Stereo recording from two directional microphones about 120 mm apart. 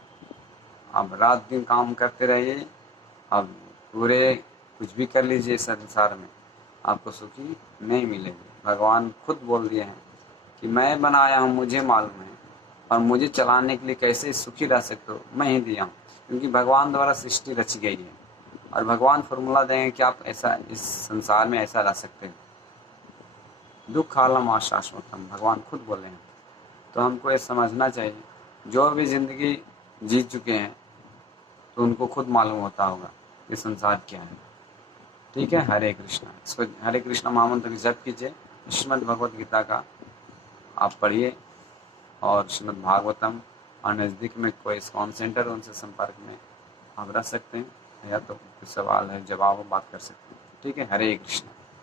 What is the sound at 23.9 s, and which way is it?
Speech, 40° left (ahead or behind).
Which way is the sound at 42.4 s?
45° left (ahead or behind).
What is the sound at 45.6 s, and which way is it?
Speech, 50° left (ahead or behind).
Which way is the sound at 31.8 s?
40° left (ahead or behind).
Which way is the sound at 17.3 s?
50° left (ahead or behind).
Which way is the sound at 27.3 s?
45° left (ahead or behind).